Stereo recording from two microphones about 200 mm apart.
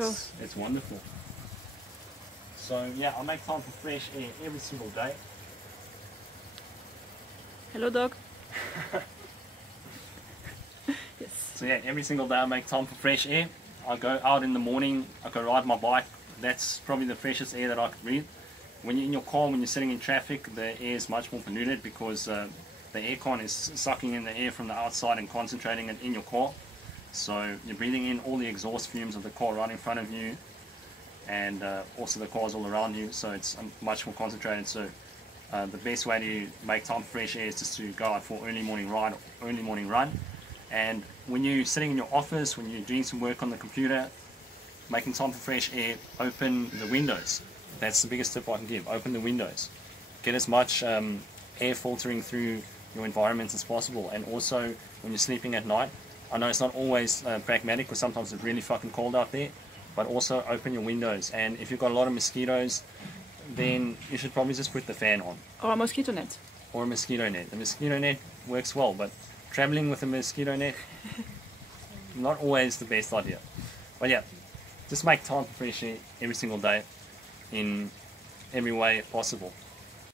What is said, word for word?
It's, it's wonderful. So yeah, I make time for fresh air every single day. Hello, dog. Yes. So yeah, every single day I make time for fresh air. I go out in the morning, I go ride my bike. That's probably the freshest air that I can breathe. When you're in your car, when you're sitting in traffic, the air is much more polluted because uh, the aircon is sucking in the air from the outside and concentrating it in your car. So you're breathing in all the exhaust fumes of the car right in front of you, and uh, also the cars all around you, so it's um, much more concentrated. So uh, the best way to make time for fresh air is just to go out for early morning ride, or early morning run. And when you're sitting in your office, when you're doing some work on the computer, making time for fresh air, open the windows. That's the biggest tip I can give. Open the windows. Get as much um, air filtering through your environment as possible. And also, when you're sleeping at night, I know it's not always uh, pragmatic because sometimes it's really fucking cold out there, but also open your windows. And if you've got a lot of mosquitoes, then you should probably just put the fan on. Or a mosquito net. Or a mosquito net. The mosquito net works well, but traveling with a mosquito net, not always the best idea. But yeah, just make time for fresh air every single day in every way possible.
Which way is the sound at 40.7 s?
5° left (ahead or behind).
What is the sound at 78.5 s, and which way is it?
Speech, 10° left (ahead or behind).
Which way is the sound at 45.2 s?
10° left (ahead or behind).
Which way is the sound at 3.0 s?
15° left (ahead or behind).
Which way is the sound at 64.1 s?
Centre (ahead or behind).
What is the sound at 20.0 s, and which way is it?
Speech, 10° left (ahead or behind).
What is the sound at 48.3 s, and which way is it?
Speech, 15° left (ahead or behind).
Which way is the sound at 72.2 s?
5° left (ahead or behind).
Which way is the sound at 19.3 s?
5° left (ahead or behind).